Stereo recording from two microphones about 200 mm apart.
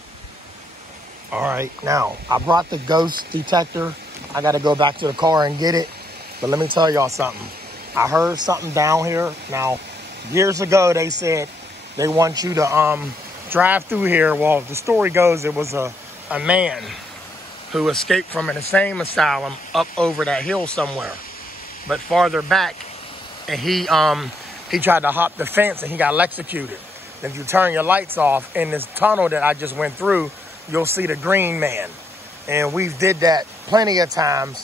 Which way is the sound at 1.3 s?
10° right (ahead or behind).